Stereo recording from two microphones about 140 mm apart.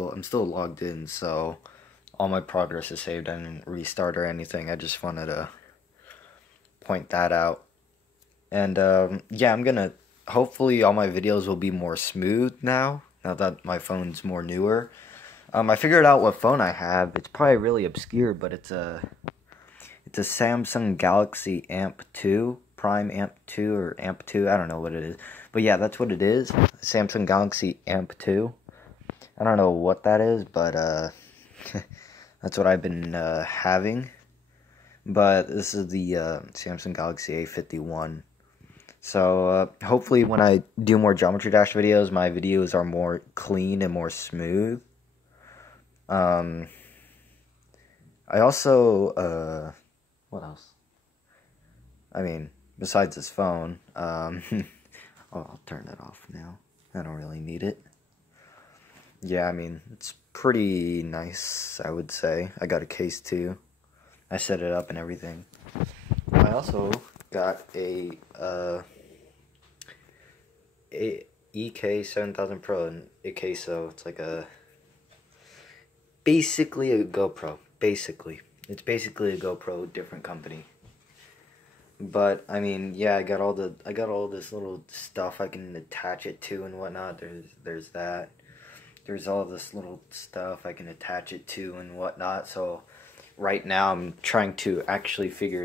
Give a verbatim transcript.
I'm still logged in, so all my progress is saved. I didn't restart or anything. I just wanted to point that out. And um, yeah, I'm gonna, hopefully all my videos will be more smooth now, now that my phone's more newer. Um, I figured out what phone I have. It's probably really obscure, but it's a, it's a Samsung Galaxy Amp two, Prime Amp two, or Amp two, I don't know what it is. But yeah, that's what it is, Samsung Galaxy Amp two. I don't know what that is, but uh, that's what I've been uh, having. But this is the uh, Samsung Galaxy A fifty-one. So uh, hopefully when I do more Geometry Dash videos, my videos are more clean and more smooth. Um, I also, uh, what else? I mean, besides this phone, um, oh, I'll turn it off now. I don't really need it. Yeah, I mean, it's pretty nice, I would say. I got a case too. I set it up and everything. I also got a uh, a E K seven thousand Pro and a queso. It's like a basically a GoPro. Basically, it's basically a GoPro, different company. But I mean, yeah, I got all the I got all this little stuff I can attach it to and whatnot. There's there's that. There's all this little stuff I can attach it to and whatnot. So right now I'm trying to actually figure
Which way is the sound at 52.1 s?
20° left (ahead or behind).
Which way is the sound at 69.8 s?
5° left (ahead or behind).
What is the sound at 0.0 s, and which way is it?
Speech, 20° left (ahead or behind).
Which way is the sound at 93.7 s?
5° left (ahead or behind).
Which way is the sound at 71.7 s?
10° left (ahead or behind).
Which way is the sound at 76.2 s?
5° left (ahead or behind).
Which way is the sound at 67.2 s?
20° left (ahead or behind).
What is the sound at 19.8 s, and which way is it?
Speech, 15° left (ahead or behind).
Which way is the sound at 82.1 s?
10° left (ahead or behind).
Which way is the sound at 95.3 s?
15° left (ahead or behind).